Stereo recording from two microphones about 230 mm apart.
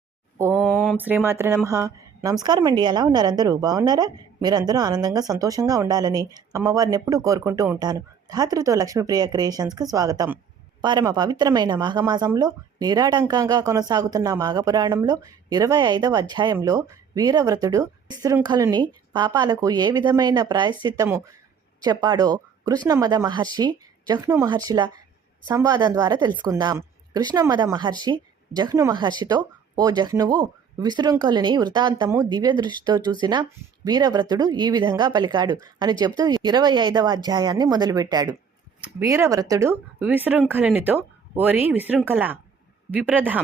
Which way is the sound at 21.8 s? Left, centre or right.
Centre.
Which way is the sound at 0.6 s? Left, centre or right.
Centre.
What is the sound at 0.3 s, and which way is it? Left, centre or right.
Mantra, centre.